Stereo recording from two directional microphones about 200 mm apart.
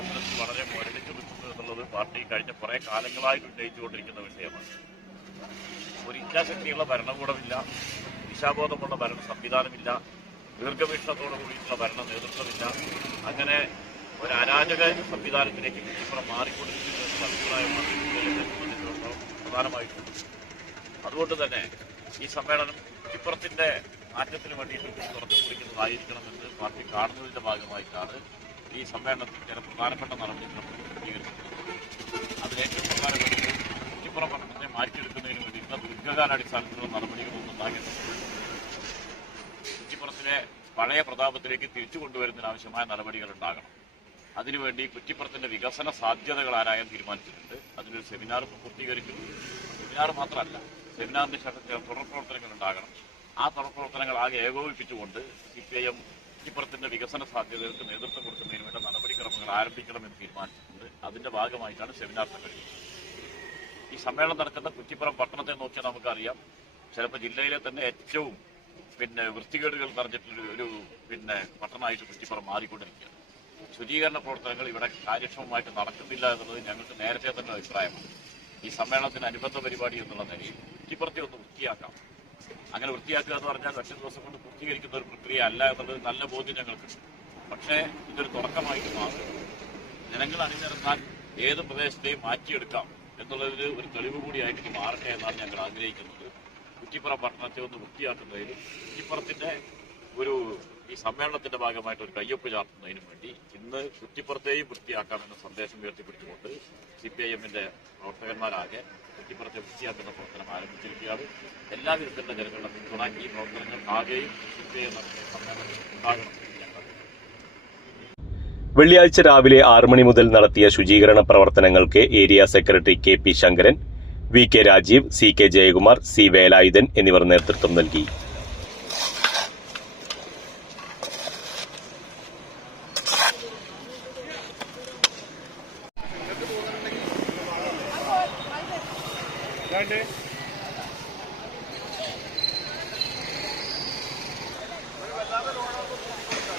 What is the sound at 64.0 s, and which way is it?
A man's voice, 25° left (ahead or behind).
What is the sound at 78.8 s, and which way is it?
A man's voice, 25° left (ahead or behind).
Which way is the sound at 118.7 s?
20° left (ahead or behind).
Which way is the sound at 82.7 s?
20° left (ahead or behind).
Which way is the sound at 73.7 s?
25° left (ahead or behind).